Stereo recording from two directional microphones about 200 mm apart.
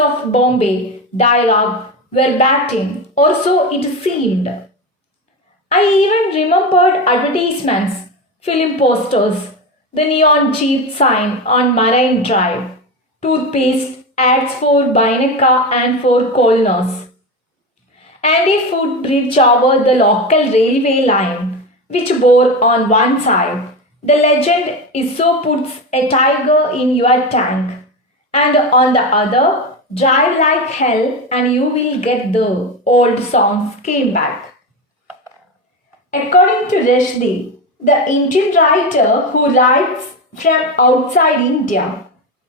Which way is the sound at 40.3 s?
40° left (ahead or behind).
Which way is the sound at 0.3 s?
30° left (ahead or behind).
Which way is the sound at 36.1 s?
40° left (ahead or behind).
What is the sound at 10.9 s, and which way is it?
A woman's voice, 35° left (ahead or behind).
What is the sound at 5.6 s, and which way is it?
A woman's voice, 30° left (ahead or behind).